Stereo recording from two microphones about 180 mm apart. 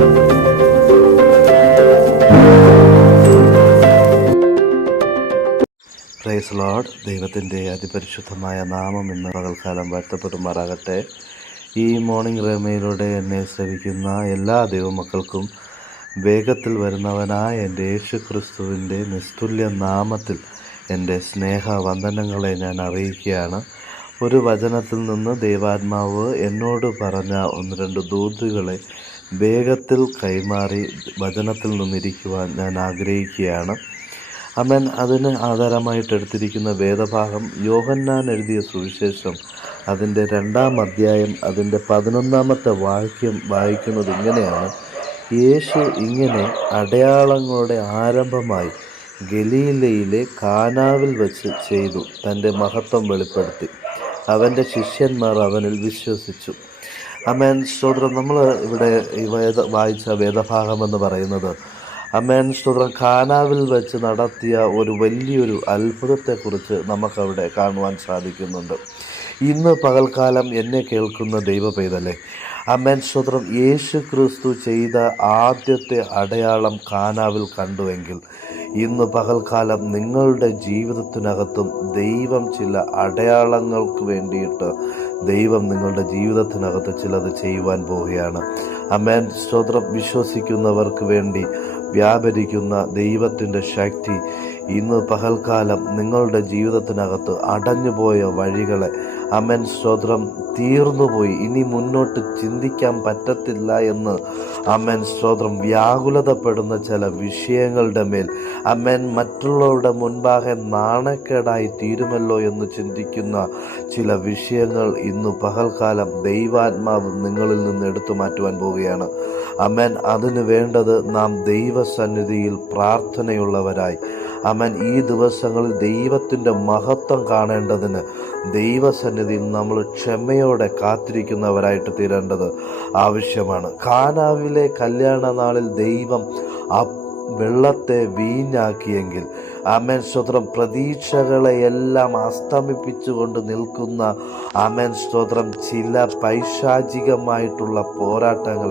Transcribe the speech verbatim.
Praise Lord. ദൈവത്തിൻ്റെ അതിപരിശുദ്ധമായ നാമം ഇന്ന് പകൽക്കാലം വാഴ്ത്തപ്പെടുമാറാകട്ടെ. ഈ മോർണിംഗ് റേമയിലൂടെ എന്നെ ശ്രവിക്കുന്ന എല്ലാ ദൈവമക്കൾക്കും വേഗത്തിൽ വരുന്നവനായ എൻ്റെ യേശു ക്രിസ്തുവിൻ്റെ നിസ്തുല്യ നാമത്തിൽ എൻ്റെ സ്നേഹ വന്ദനങ്ങളെ ഞാൻ അറിയിക്കുകയാണ്. ഒരു വചനത്തിൽ നിന്ന് ദൈവാത്മാവ് എന്നോട് പറഞ്ഞ ഒന്ന് രണ്ട് ദൂതുകളെ വേഗത്തിൽ കൈമാറി വചനത്തിൽ നിന്നിരിക്കുവാൻ ഞാൻ ആഗ്രഹിക്കുകയാണ്. അമേൻ. അതിന് ആധാരമായിട്ട് എടുത്തിരിക്കുന്ന വേദഭാഗം യോഹന്നാൻ എഴുതിയ സുവിശേഷം അതിൻ്റെ രണ്ടാം അധ്യായം അതിൻ്റെ പതിനൊന്നാമത്തെ വാക്യം വായിക്കുന്നത് ഇങ്ങനെയാണ്. യേശു ഇങ്ങനെ അടയാളങ്ങളുടെ ആരംഭമായി ഗലീലയിലെ കാനാവിൽ വച്ച് ചെയ്തു തൻ്റെ മഹത്വം വെളിപ്പെടുത്തി. അവൻ്റെ ശിഷ്യന്മാർ അവനിൽ വിശ്വസിച്ചു. അമേൻ. സ്തോത്രം. നമ്മൾ ഇവിടെ ഈ വേദ വായിച്ച വേദഭാഗമെന്ന് പറയുന്നത് അമേൻ സ്തോത്രം കാനാവിൽ വെച്ച് നടത്തിയ ഒരു വലിയൊരു അത്ഭുതത്തെക്കുറിച്ച് നമുക്കവിടെ കാണുവാൻ സാധിക്കുന്നുണ്ട്. ഇന്ന് പകൽക്കാലം എന്നെ കേൾക്കുന്ന ദൈവ പൈതലേ, അമേൻ സ്തോത്രം, യേശു ക്രിസ്തു ചെയ്ത ആദ്യത്തെ അടയാളം കാനാവിൽ കണ്ടുവെങ്കിൽ ഇന്ന് പകൽക്കാലം നിങ്ങളുടെ ജീവിതത്തിനകത്തും ദൈവം ചില അടയാളങ്ങൾക്ക് വേണ്ടിയിട്ട് ദൈവം നിങ്ങളുടെ ജീവിതത്തിനകത്ത് ചിലത് ചെയ്യുവാൻ പോവുകയാണ്. അമേൻ സ്തോത്രം. വിശ്വസിക്കുന്നവർക്ക് വേണ്ടി വ്യാപരിക്കുന്ന ദൈവത്തിൻ്റെ ശക്തി ഇന്ന് പകൽക്കാലം നിങ്ങളുടെ ജീവിതത്തിനകത്ത് അടഞ്ഞുപോയ വഴികളെ അമേൻ സ്തോത്രം തീർന്നുപോയി ഇനി മുന്നോട്ട് ചിന്തിക്കാൻ പറ്റത്തില്ല എന്ന് അമേൻ സ്തോത്രം വ്യാകുലതപ്പെടുന്ന ചില വിഷയങ്ങളുടെ മേൽ അമേൻ മറ്റുള്ളവരുടെ മുൻപാകെ നാണക്കേടായി തീരുമല്ലോ എന്ന് ചിന്തിക്കുന്ന ചില വിഷയങ്ങൾ ഇന്ന് പകൽക്കാലം ദൈവാത്മാവ് നിങ്ങളിൽ നിന്ന് എടുത്തു മാറ്റുവാൻ പോവുകയാണ്. അമേൻ. അതിന് വേണ്ടത് നാം ദൈവസന്നിധിയിൽ പ്രാർത്ഥനയുള്ളവരായി അമേൻ ഈ ദിവസങ്ങളിൽ ദൈവത്തിൻ്റെ മഹത്വം കാണേണ്ടതിന് ദൈവസന്നിധിയിൽ നമ്മൾ ക്ഷമയോടെ കാത്തിരിക്കുന്നവരായിട്ട് തീരേണ്ടത് ആവശ്യമാണ്. കാനാവിലെ കല്യാണ നാളിൽ ദൈവം ആ വെള്ളത്തെ വീഞ്ഞാക്കിയെങ്കിൽ ആമേൻ സ്തോത്രം പ്രതീക്ഷകളെയെല്ലാം അസ്തമിപ്പിച്ചുകൊണ്ട് നിൽക്കുന്ന ആമേൻ സ്തോത്രം ചില പൈശാചികമായിട്ടുള്ള പോരാട്ടങ്ങളെ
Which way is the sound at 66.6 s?
15° left (ahead or behind).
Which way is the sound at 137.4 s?
15° left (ahead or behind).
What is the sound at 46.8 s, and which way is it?
Speech, centre (ahead or behind).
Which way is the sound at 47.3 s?
25° left (ahead or behind).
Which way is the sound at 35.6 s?
10° left (ahead or behind).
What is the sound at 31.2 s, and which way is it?
Speech, 10° left (ahead or behind).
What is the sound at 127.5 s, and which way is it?
A man's voice, 15° left (ahead or behind).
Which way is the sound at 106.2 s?
15° left (ahead or behind).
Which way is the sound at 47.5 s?
Centre (ahead or behind).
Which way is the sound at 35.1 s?
10° right (ahead or behind).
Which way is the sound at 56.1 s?
5° left (ahead or behind).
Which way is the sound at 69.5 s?
15° left (ahead or behind).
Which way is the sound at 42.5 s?
10° right (ahead or behind).